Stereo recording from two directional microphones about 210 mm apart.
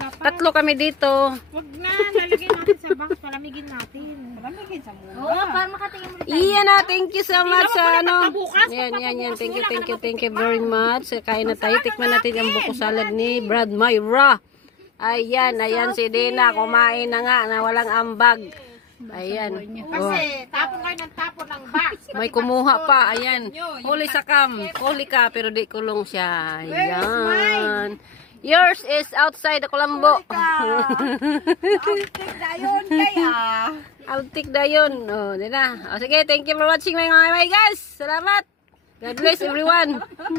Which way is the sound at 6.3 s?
10° left (ahead or behind).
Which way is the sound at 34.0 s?
15° left (ahead or behind).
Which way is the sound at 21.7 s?
15° left (ahead or behind).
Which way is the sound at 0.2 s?
5° left (ahead or behind).